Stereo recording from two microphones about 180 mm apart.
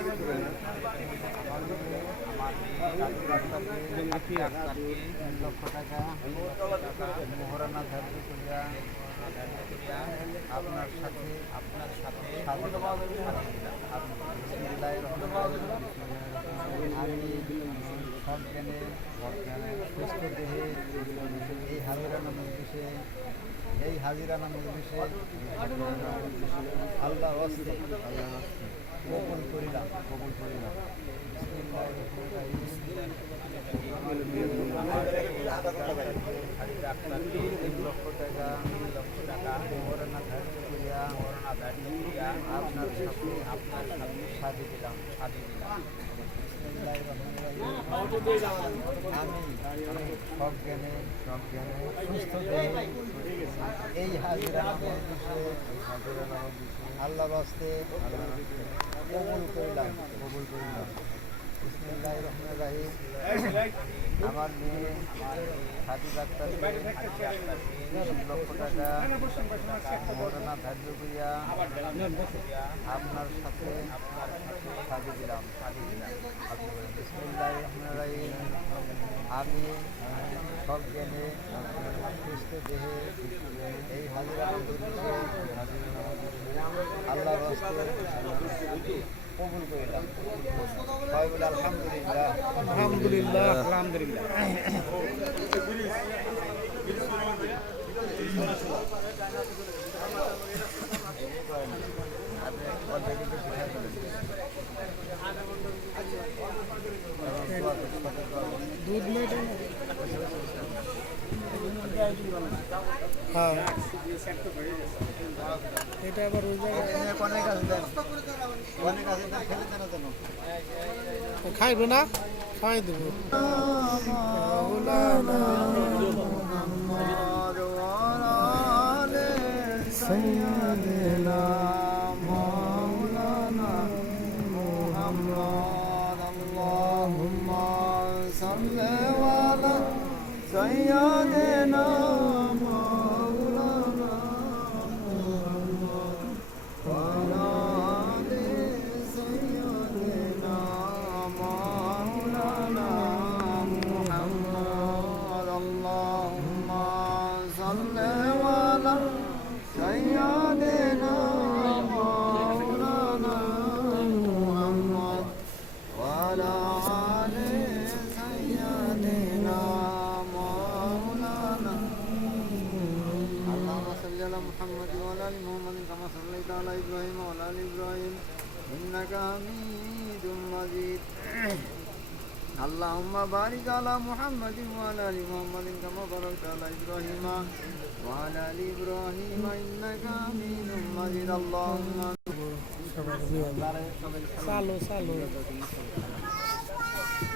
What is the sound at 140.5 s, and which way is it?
Music, 5° right (ahead or behind).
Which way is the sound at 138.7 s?
35° right (ahead or behind).